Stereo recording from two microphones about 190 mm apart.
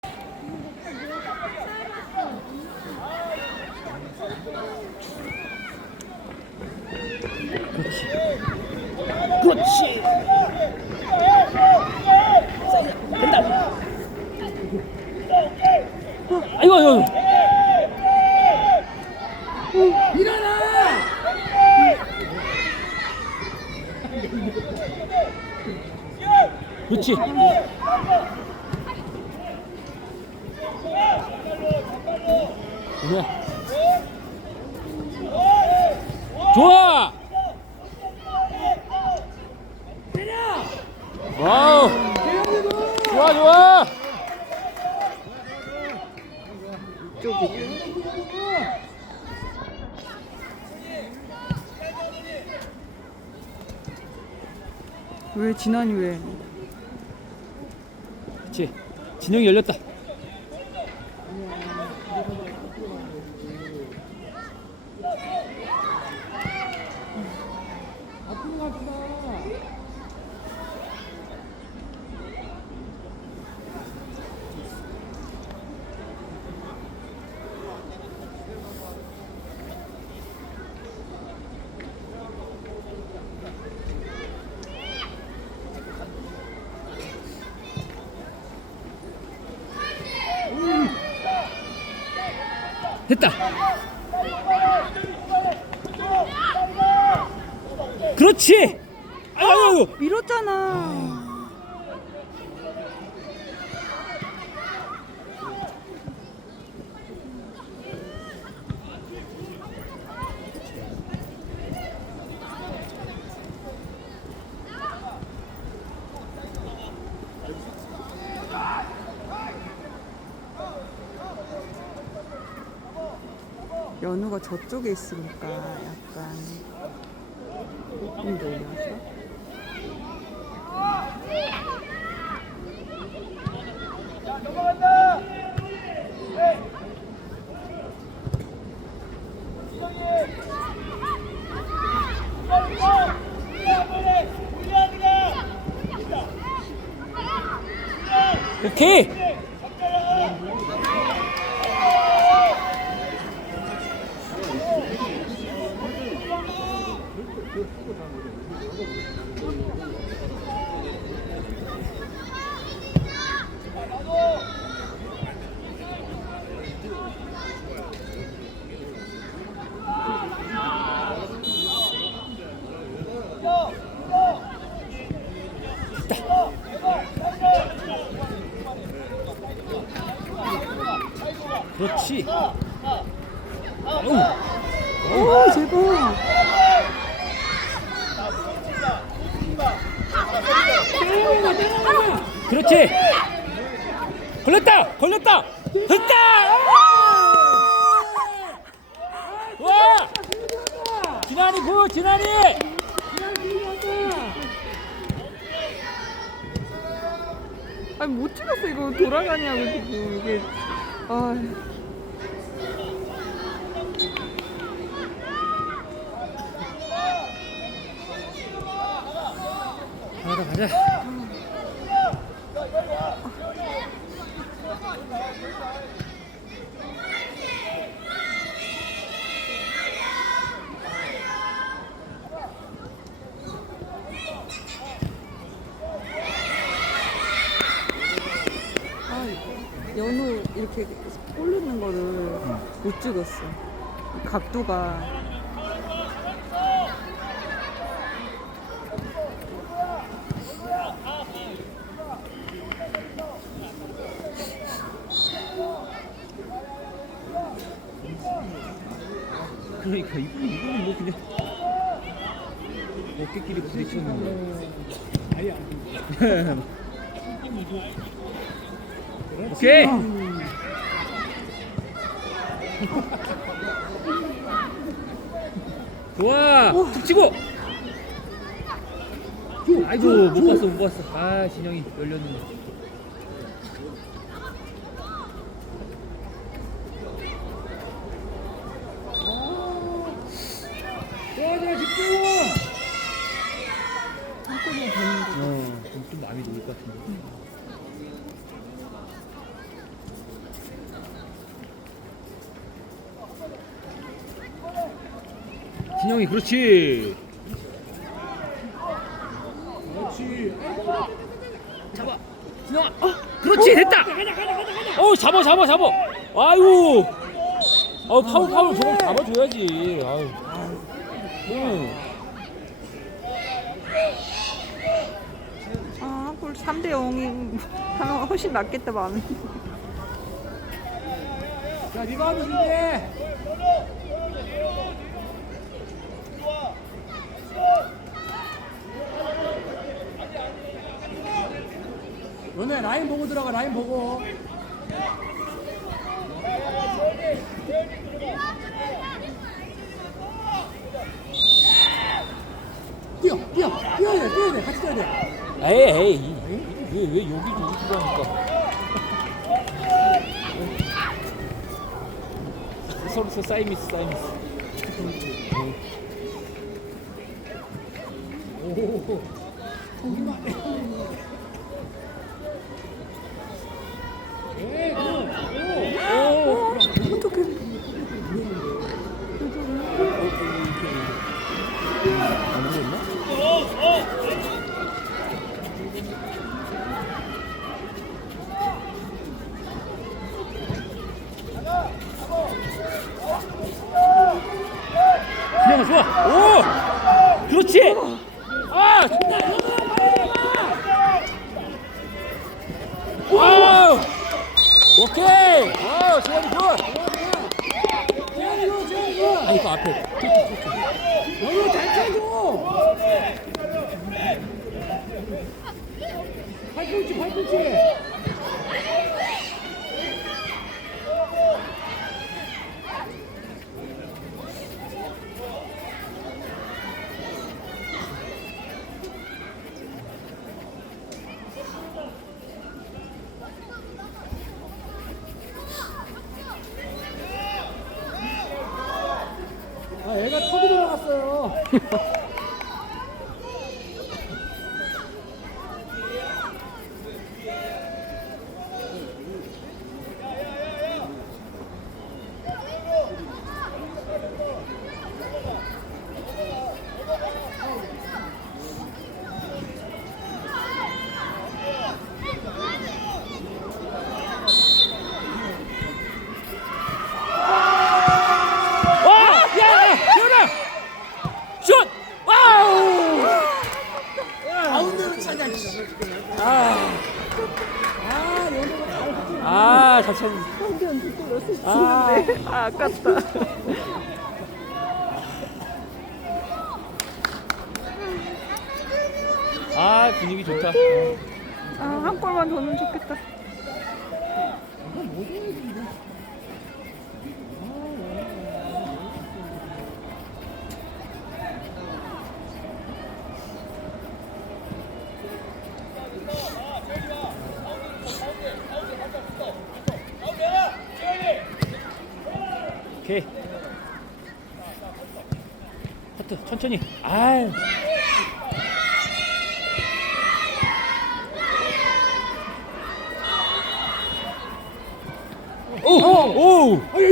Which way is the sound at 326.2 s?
Centre (ahead or behind).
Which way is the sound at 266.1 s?
55° left (ahead or behind).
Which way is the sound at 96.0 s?
25° left (ahead or behind).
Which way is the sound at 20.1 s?
25° left (ahead or behind).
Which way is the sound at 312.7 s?
50° left (ahead or behind).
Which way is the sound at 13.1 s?
25° left (ahead or behind).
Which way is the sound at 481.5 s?
30° left (ahead or behind).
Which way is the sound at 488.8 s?
65° right (ahead or behind).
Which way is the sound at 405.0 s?
25° left (ahead or behind).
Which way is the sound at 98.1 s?
45° left (ahead or behind).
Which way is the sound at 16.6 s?
30° left (ahead or behind).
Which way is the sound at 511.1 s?
30° left (ahead or behind).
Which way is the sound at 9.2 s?
30° left (ahead or behind).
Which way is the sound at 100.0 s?
5° right (ahead or behind).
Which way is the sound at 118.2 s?
20° left (ahead or behind).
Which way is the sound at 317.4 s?
35° left (ahead or behind).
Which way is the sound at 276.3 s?
55° left (ahead or behind).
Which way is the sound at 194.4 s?
45° left (ahead or behind).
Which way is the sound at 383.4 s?
35° left (ahead or behind).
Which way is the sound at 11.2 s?
25° left (ahead or behind).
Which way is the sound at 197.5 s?
20° right (ahead or behind).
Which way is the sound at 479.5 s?
30° left (ahead or behind).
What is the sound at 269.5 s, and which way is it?
Speech, 50° left (ahead or behind).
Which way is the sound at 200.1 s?
40° right (ahead or behind).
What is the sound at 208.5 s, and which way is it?
Speech, 10° left (ahead or behind).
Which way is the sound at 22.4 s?
60° right (ahead or behind).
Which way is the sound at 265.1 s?
40° left (ahead or behind).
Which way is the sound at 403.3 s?
35° left (ahead or behind).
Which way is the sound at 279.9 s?
50° left (ahead or behind).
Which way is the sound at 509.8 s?
30° left (ahead or behind).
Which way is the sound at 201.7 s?
30° left (ahead or behind).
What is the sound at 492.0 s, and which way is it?
Speech, 10° left (ahead or behind).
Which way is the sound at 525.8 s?
40° left (ahead or behind).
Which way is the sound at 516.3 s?
40° left (ahead or behind).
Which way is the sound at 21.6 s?
25° left (ahead or behind).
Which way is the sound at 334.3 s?
40° left (ahead or behind).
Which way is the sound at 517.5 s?
60° right (ahead or behind).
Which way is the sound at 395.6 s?
45° left (ahead or behind).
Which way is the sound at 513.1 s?
40° left (ahead or behind).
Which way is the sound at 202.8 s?
10° left (ahead or behind).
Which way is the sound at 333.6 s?
40° left (ahead or behind).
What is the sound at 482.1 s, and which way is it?
Speech, 10° left (ahead or behind).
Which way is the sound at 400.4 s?
25° left (ahead or behind).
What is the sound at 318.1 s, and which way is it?
A man's voice, 30° left (ahead or behind).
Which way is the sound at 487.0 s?
65° right (ahead or behind).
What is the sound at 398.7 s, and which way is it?
Run, 30° left (ahead or behind).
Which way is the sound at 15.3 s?
30° left (ahead or behind).